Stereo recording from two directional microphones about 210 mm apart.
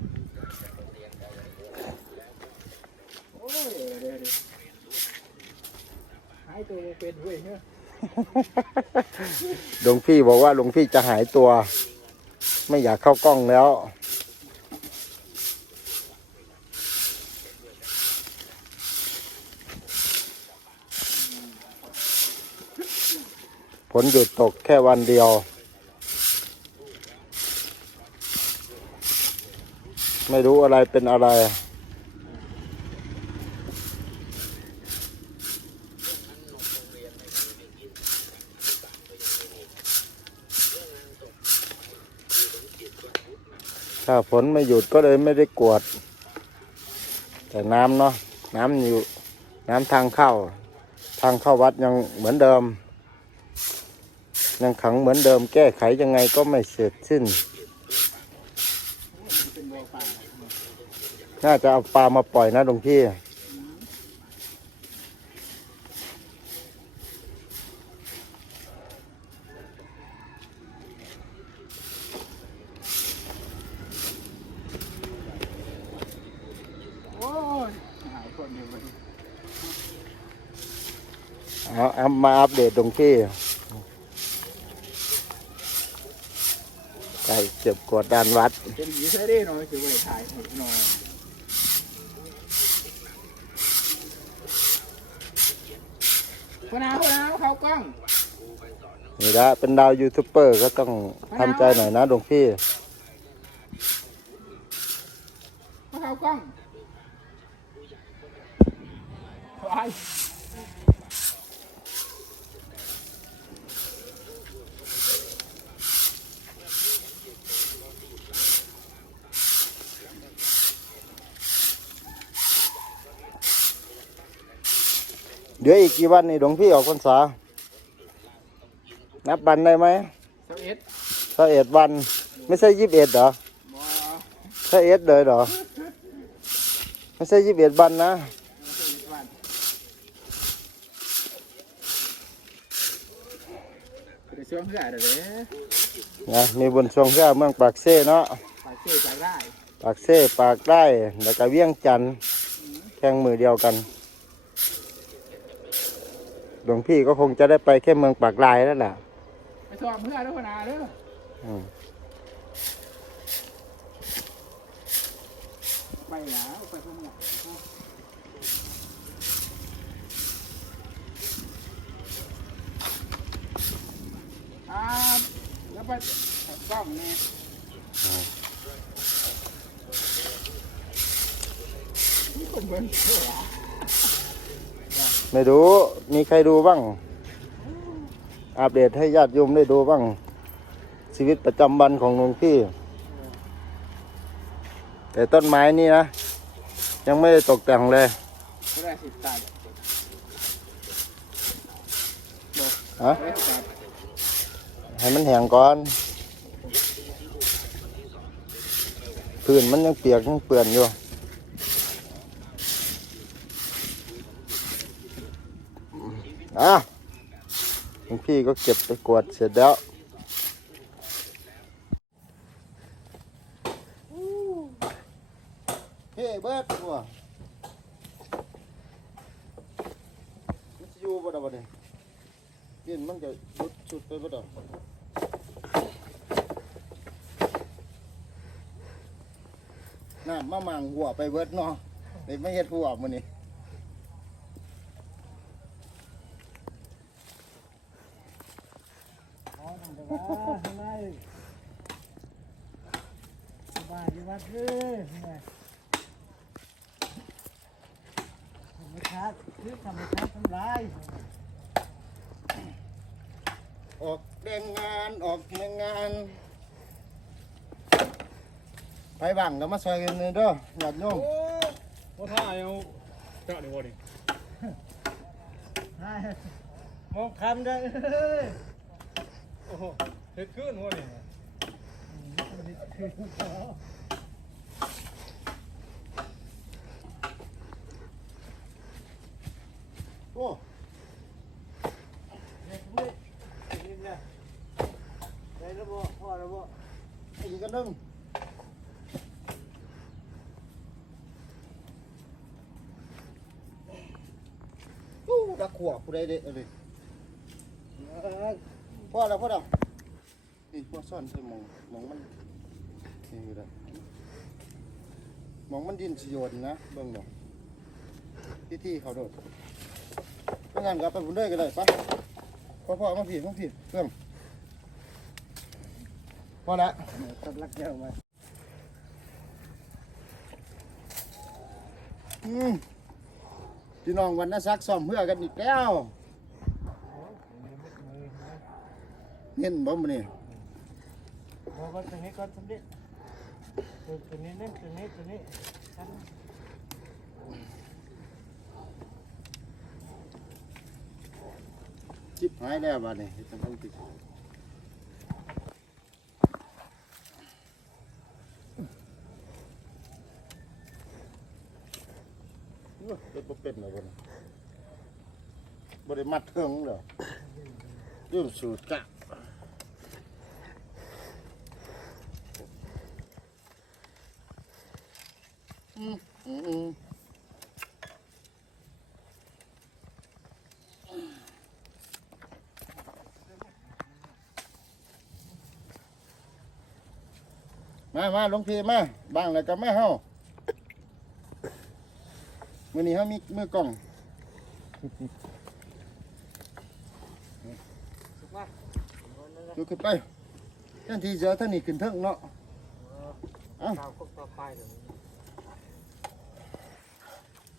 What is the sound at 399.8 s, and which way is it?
Speech, centre (ahead or behind).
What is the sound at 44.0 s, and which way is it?
Speech, centre (ahead or behind).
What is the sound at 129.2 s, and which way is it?
Speech, 5° right (ahead or behind).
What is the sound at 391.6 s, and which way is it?
Vehicle, centre (ahead or behind).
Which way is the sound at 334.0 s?
Centre (ahead or behind).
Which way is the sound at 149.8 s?
Centre (ahead or behind).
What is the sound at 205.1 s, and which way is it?
Speech, centre (ahead or behind).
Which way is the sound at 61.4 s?
Centre (ahead or behind).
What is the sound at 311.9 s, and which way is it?
Vehicle, centre (ahead or behind).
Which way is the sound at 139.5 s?
60° right (ahead or behind).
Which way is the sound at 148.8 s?
50° right (ahead or behind).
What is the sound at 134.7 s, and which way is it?
Speech, centre (ahead or behind).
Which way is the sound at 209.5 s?
Centre (ahead or behind).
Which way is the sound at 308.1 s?
Centre (ahead or behind).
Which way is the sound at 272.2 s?
Centre (ahead or behind).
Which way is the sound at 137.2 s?
Centre (ahead or behind).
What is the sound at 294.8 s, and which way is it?
Vehicle, centre (ahead or behind).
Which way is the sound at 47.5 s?
Centre (ahead or behind).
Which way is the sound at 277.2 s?
Centre (ahead or behind).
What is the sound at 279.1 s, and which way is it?
Chop, centre (ahead or behind).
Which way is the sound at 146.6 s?
Centre (ahead or behind).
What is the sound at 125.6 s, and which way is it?
Speech, centre (ahead or behind).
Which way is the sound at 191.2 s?
5° right (ahead or behind).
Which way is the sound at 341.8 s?
Centre (ahead or behind).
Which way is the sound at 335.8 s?
Centre (ahead or behind).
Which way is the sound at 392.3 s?
Centre (ahead or behind).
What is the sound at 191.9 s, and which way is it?
Speech, centre (ahead or behind).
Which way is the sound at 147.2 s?
Centre (ahead or behind).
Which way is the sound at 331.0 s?
Centre (ahead or behind).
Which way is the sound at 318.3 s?
Centre (ahead or behind).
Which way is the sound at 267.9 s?
Centre (ahead or behind).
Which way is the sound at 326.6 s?
Centre (ahead or behind).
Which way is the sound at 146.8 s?
10° right (ahead or behind).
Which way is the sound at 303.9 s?
Centre (ahead or behind).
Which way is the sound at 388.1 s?
Centre (ahead or behind).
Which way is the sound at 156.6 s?
Centre (ahead or behind).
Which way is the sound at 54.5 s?
Centre (ahead or behind).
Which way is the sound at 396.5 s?
Centre (ahead or behind).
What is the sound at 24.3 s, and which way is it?
Speech, centre (ahead or behind).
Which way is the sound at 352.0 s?
Centre (ahead or behind).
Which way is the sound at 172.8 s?
55° right (ahead or behind).